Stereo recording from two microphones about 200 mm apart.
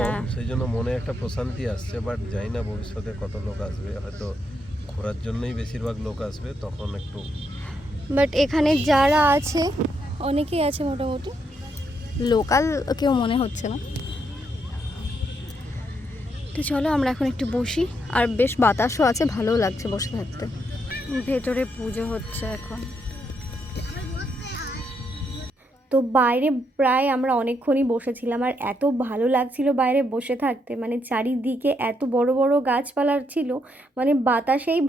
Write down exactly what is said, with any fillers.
সেই জন্য মনে একটা প্রশান্তি আসছে। বাট জানি না ভবিষ্যতে কত লোক আসবে, হয়তো ঘোরার জন্যই বেশিরভাগ লোক আসবে তখন একটু। বাট এখানে যারা আছে অনেকেই আছে, মোটামুটি লোকাল কেউ মনে হচ্ছে না। তো চলো আমরা এখন একটু বসি, আর বেশ বাতাসও আছে, ভালোও লাগছে বসে থাকতে। ভেতরে পুজো হচ্ছে এখন। তো বাইরে প্রায় আমরা অনেকক্ষণই বসেছিলাম, আর এত ভালো লাগছিল বাইরে বসে থাকতে, মানে চারিদিকে এত বড় বড় গাছপালা ছিল, মানে বাতাসেই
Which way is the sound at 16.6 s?
5° left (ahead or behind).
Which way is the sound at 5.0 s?
5° left (ahead or behind).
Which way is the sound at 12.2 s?
20° left (ahead or behind).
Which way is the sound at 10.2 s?
30° right (ahead or behind).